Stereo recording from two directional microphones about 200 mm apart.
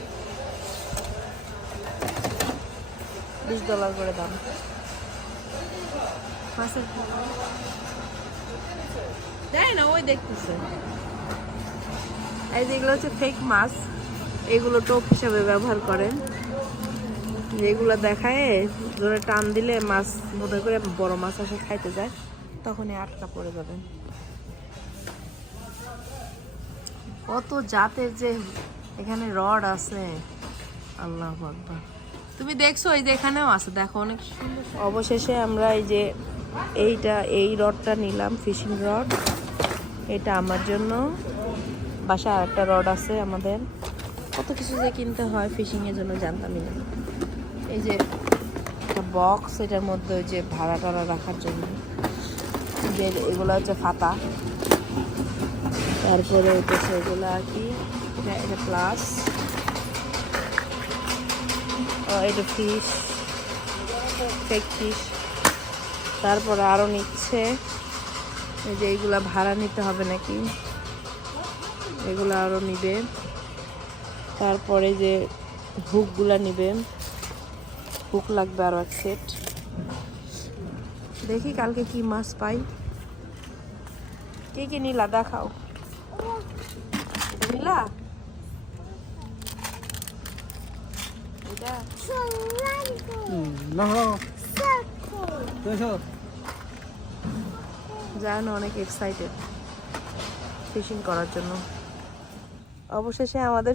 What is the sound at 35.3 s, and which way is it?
Speech, 5° right (ahead or behind).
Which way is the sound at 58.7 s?
15° right (ahead or behind).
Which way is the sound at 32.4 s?
20° right (ahead or behind).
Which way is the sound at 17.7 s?
15° right (ahead or behind).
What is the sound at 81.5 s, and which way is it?
Speech, 10° right (ahead or behind).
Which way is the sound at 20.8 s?
Centre (ahead or behind).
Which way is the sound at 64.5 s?
5° right (ahead or behind).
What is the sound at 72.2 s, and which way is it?
Speech, 10° right (ahead or behind).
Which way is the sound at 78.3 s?
15° right (ahead or behind).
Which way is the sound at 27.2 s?
15° right (ahead or behind).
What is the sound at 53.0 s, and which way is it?
Speech, 15° right (ahead or behind).